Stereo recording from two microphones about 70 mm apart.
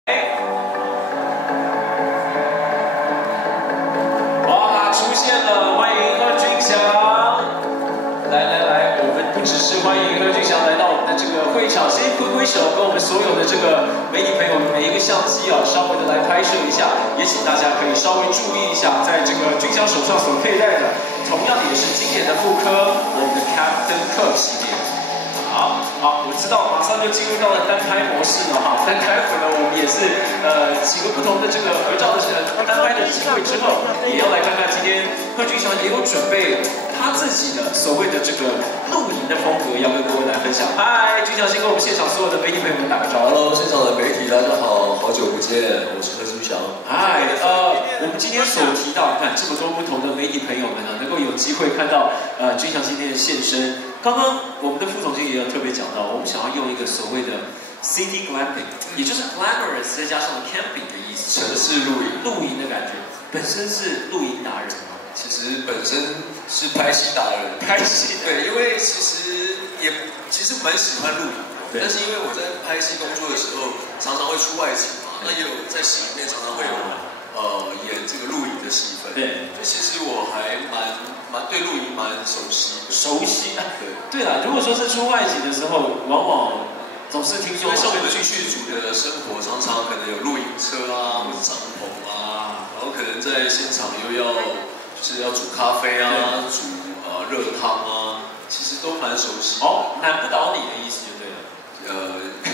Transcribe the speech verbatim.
哇，出现了，欢迎贺军翔！来来来，我们不只是欢迎贺军翔来到我们的这个会场，先挥挥手，跟我们所有的这个媒体朋友们每一个相机啊，稍微的来拍摄一下，也请大家可以稍微注意一下，在这个军翔手上所佩戴的，同样的也是经典的复刻，我们的 Captain Kirk 系列。 好，好，我知道，马上就进入到了单拍模式了哈。但待会呢，我们也是呃几个不同的这个合照的呃单拍的机会之后，也要来看看今天贺军翔也有准备他自己的所谓的这个露营的风格，要跟各位来分享。嗨，军翔先跟我们现场所有的媒体朋友们打个招呼。Hello， 现场的媒体大家好，好久不见，我是贺军翔。嗨，呃，我们今天所提到，你看这么多不同的媒体朋友们呢，能够有机会看到呃军翔今天的现身。 刚刚我们的副总经理也有特别讲到，我们想要用一个所谓的 city glamping， 也就是 glamorous 再加上 camping 的意思，城市露营，露营的感觉。本身是露营达人吗？其实本身是拍戏达人，拍戏对，因为其实也其实蛮喜欢露营，但是因为我在拍戏工作的时候，常常会出外景嘛，那也有在戏里面常常会有呃演这个露营的戏份，对，就其实我还蛮。 蛮对露营蛮熟悉的，熟悉啊，对对啦。如果说是出外景的时候，往往总是听说，因为像我们剧剧组的生活，常常可能有露营车啊，或者帐篷啊，然后可能在现场又要就是要煮咖啡啊，煮呃热汤啊，其实都蛮熟悉。哦，难不倒你的意思就对了。呃。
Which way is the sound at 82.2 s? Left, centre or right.
Left.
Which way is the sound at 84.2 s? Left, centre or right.
Left.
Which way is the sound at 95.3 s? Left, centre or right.
Left.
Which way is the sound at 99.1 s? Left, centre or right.
Left.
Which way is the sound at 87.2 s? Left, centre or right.
Left.